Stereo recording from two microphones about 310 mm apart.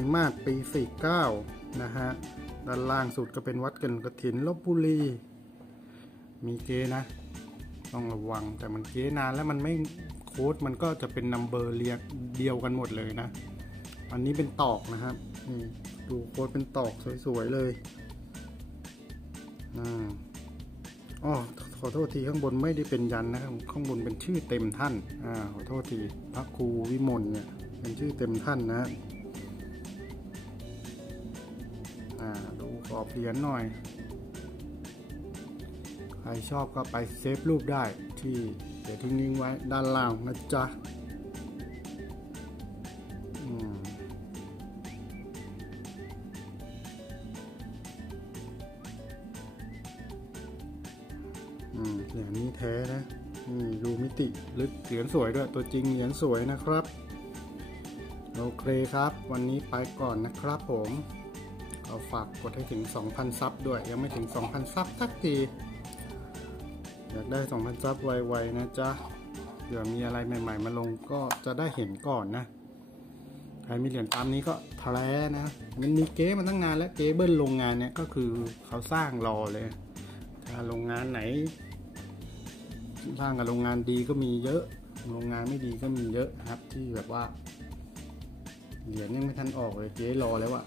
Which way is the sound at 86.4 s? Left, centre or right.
Centre.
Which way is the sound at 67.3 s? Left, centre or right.
Centre.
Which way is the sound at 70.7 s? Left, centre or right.
Centre.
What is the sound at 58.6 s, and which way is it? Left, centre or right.
Speech, centre.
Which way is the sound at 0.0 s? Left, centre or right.
Centre.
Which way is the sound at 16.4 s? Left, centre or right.
Centre.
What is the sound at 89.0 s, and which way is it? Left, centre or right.
Speech, centre.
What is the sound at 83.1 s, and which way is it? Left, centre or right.
Speech, centre.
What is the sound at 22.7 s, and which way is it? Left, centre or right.
Speech, centre.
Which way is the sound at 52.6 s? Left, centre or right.
Centre.